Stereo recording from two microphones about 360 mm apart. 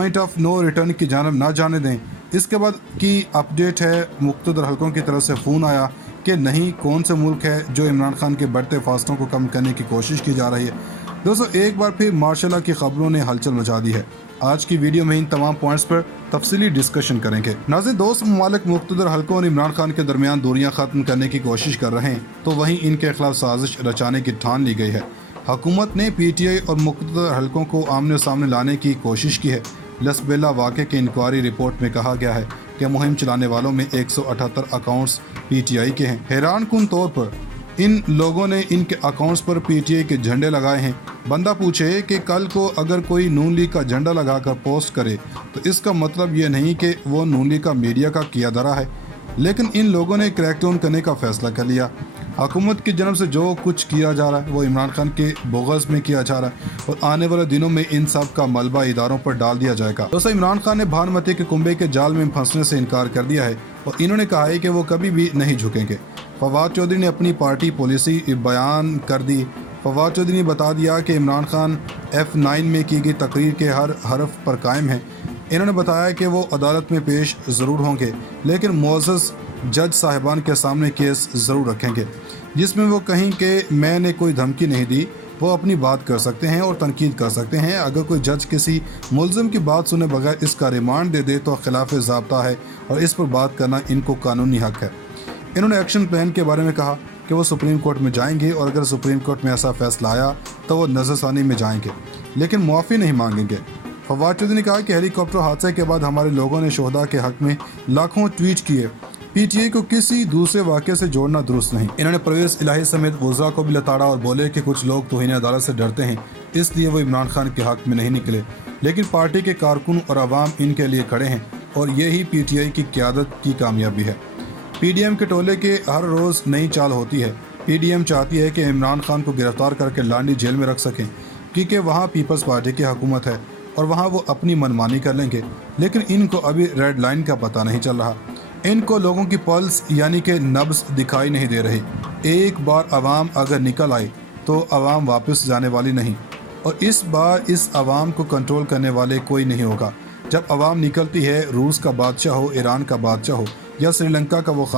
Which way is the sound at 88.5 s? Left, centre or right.
Centre.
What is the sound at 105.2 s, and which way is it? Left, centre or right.
A man's voice, right.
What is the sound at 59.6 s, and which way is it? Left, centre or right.
Speech, centre.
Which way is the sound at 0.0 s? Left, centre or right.
Centre.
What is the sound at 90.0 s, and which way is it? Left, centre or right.
A man's voice, right.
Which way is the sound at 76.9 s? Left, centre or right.
Centre.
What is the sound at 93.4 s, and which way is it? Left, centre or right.
A man's voice, right.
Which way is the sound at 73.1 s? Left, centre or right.
Right.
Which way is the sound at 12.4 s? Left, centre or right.
Right.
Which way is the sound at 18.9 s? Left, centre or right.
Right.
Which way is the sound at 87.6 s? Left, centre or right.
Centre.